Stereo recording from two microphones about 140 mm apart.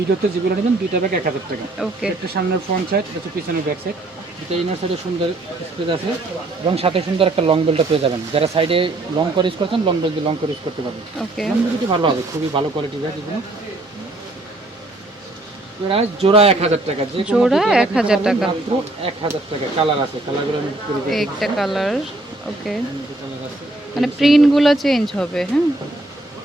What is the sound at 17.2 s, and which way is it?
Speech, 5° right (ahead or behind).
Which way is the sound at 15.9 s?
45° right (ahead or behind).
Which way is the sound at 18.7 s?
45° right (ahead or behind).